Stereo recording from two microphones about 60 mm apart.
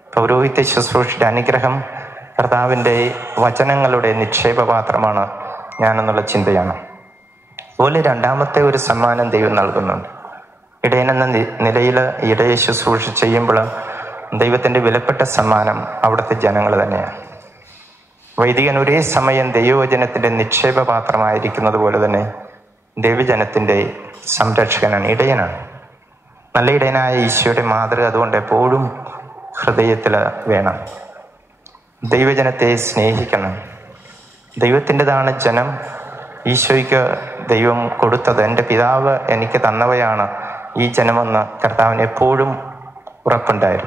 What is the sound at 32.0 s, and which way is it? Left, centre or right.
A man's voice, right.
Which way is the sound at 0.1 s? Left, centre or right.
Right.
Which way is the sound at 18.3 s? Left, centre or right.
Right.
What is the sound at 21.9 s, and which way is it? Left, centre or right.
A man's voice, right.